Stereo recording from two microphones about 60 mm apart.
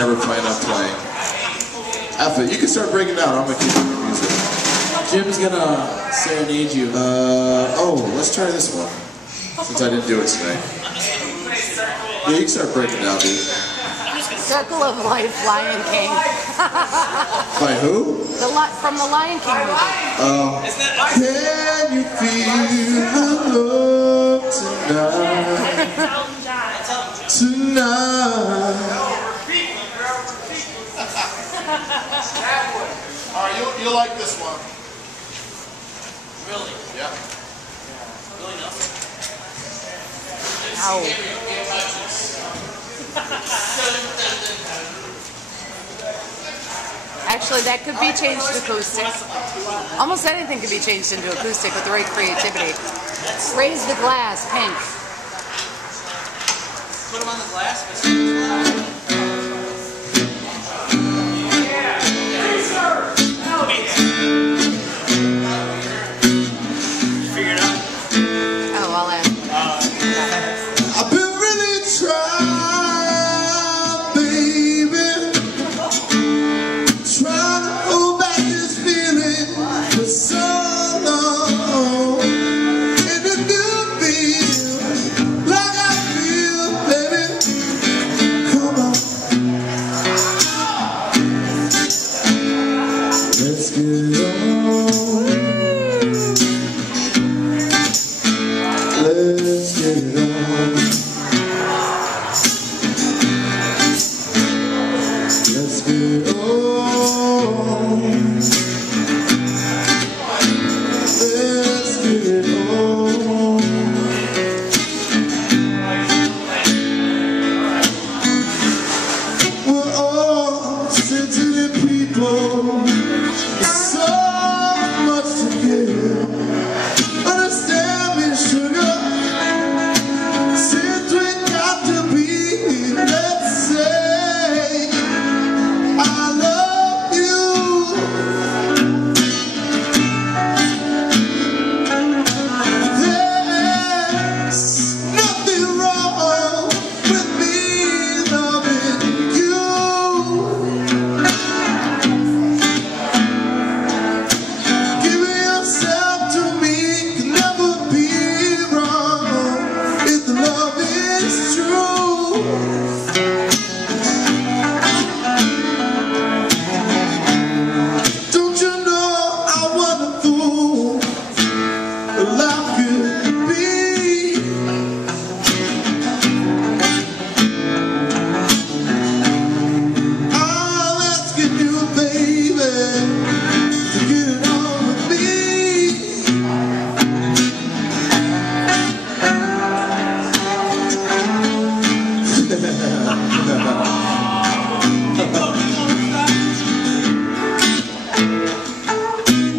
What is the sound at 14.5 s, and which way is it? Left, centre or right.
A woman's voice, right.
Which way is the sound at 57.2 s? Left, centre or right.
Centre.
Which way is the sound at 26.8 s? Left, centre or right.
Centre.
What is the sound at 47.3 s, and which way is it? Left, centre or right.
A woman's voice, right.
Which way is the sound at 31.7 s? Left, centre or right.
Left.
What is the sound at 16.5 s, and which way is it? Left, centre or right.
Snicker, right.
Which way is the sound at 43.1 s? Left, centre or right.
Left.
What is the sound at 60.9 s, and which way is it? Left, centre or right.
Music, centre.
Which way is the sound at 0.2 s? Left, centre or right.
Centre.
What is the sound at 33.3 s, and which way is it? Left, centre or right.
A man's voice, centre.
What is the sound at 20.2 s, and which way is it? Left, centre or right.
Speech, centre.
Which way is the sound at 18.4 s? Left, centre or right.
Right.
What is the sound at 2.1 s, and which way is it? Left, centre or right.
Speech, centre.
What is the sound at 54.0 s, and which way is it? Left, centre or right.
A woman's voice, right.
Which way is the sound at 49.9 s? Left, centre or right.
Right.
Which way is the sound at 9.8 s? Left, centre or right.
Centre.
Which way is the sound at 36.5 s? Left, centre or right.
Centre.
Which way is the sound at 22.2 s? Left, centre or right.
Centre.